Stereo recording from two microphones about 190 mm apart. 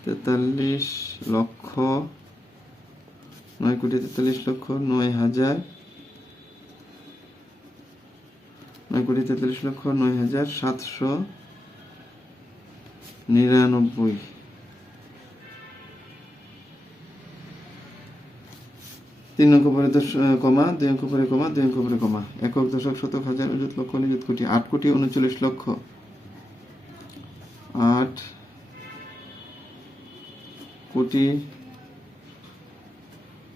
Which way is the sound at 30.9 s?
20° left (ahead or behind).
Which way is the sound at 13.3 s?
15° left (ahead or behind).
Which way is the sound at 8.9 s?
15° left (ahead or behind).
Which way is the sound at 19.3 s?
20° left (ahead or behind).